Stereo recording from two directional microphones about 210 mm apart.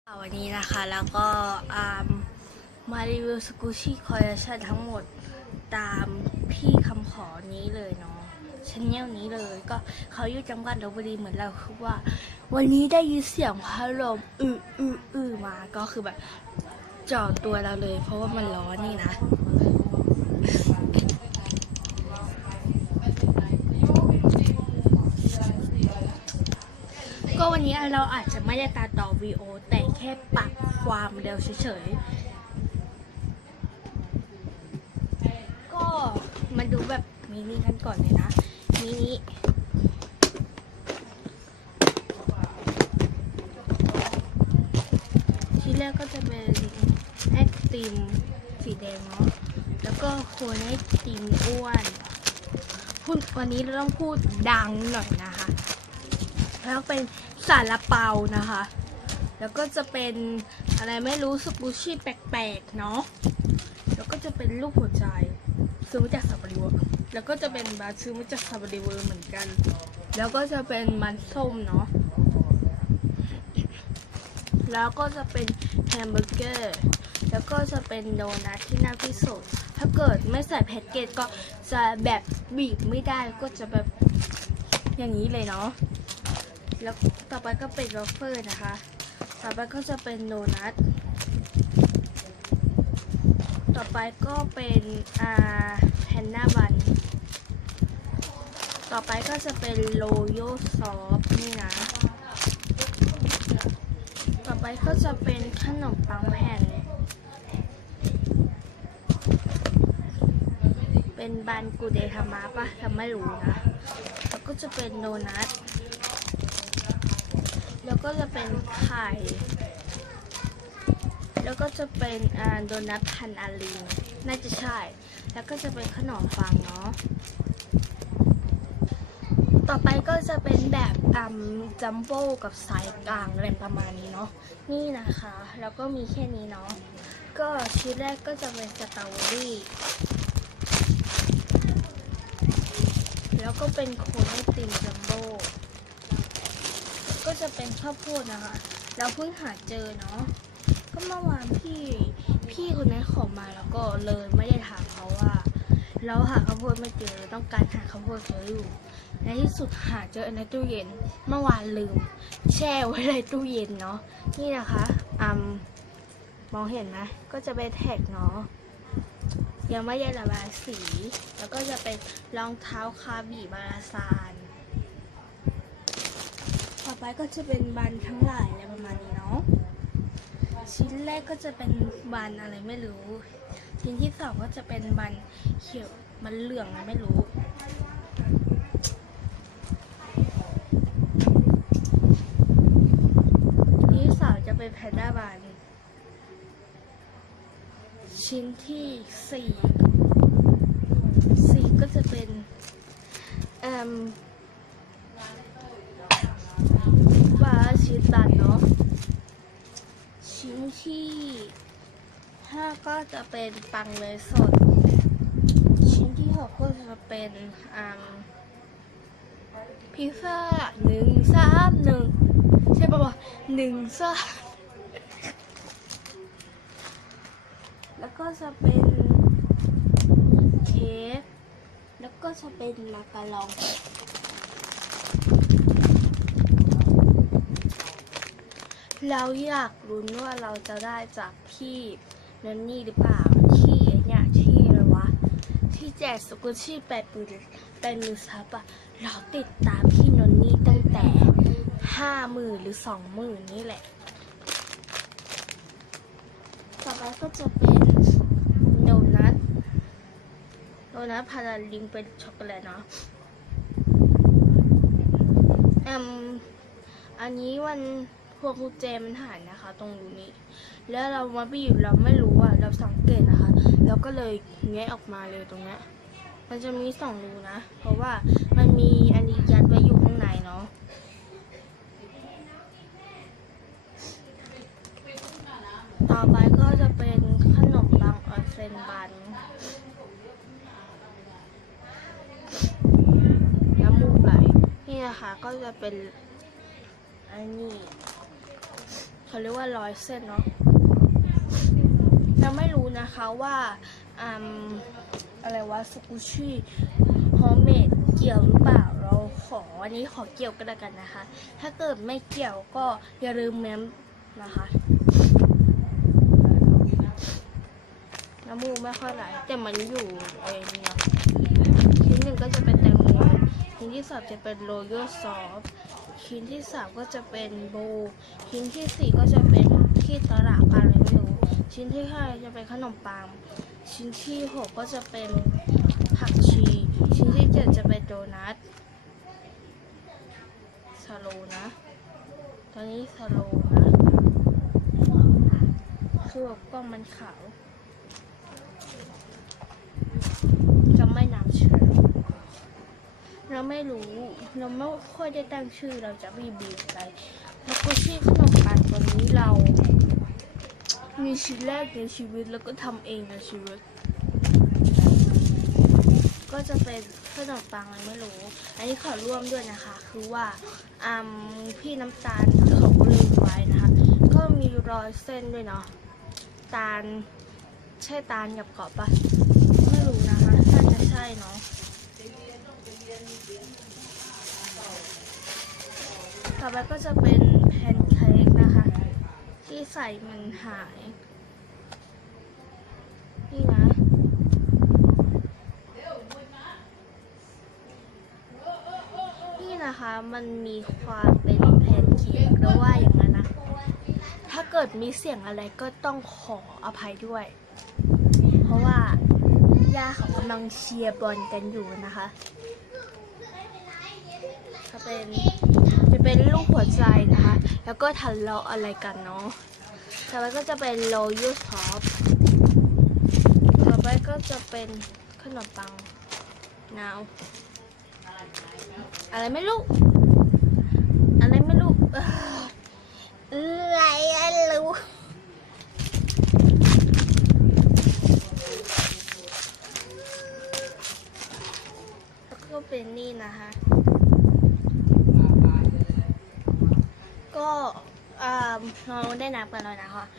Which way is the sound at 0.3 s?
5° right (ahead or behind).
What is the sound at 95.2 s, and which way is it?
Sheep, 5° right (ahead or behind).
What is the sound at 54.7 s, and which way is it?
Music, 10° right (ahead or behind).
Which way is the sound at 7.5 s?
5° right (ahead or behind).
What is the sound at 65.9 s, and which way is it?
Speech, 5° right (ahead or behind).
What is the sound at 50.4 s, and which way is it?
Speech, 15° right (ahead or behind).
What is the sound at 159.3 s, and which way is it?
A woman's voice, centre (ahead or behind).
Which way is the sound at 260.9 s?
Centre (ahead or behind).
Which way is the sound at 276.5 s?
5° right (ahead or behind).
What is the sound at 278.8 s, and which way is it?
Speech, centre (ahead or behind).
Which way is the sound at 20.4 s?
30° right (ahead or behind).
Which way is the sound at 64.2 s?
5° right (ahead or behind).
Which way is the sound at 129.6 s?
10° right (ahead or behind).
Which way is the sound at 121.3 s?
5° right (ahead or behind).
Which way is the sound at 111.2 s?
5° right (ahead or behind).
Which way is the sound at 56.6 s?
10° right (ahead or behind).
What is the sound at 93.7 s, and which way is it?
Speech, 5° right (ahead or behind).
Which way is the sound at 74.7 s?
5° right (ahead or behind).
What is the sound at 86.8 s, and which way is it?
A woman's voice, 5° right (ahead or behind).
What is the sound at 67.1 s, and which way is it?
Speech, 5° right (ahead or behind).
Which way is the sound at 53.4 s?
Centre (ahead or behind).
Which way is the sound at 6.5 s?
5° right (ahead or behind).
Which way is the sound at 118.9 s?
5° right (ahead or behind).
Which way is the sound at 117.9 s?
5° right (ahead or behind).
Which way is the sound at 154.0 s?
Centre (ahead or behind).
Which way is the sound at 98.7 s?
5° right (ahead or behind).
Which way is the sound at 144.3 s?
Centre (ahead or behind).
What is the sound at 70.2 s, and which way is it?
Speech, 10° right (ahead or behind).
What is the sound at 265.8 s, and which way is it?
A woman's voice, 5° right (ahead or behind).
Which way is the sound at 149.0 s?
Centre (ahead or behind).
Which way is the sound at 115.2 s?
10° right (ahead or behind).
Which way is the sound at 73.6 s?
5° right (ahead or behind).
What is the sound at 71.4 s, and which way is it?
A woman's voice, 5° right (ahead or behind).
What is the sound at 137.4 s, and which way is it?
Speech, 10° right (ahead or behind).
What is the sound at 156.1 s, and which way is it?
A woman's voice, centre (ahead or behind).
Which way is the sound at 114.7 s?
5° right (ahead or behind).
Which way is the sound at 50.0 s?
5° right (ahead or behind).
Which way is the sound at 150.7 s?
15° right (ahead or behind).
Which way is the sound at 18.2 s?
25° right (ahead or behind).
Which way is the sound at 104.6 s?
5° right (ahead or behind).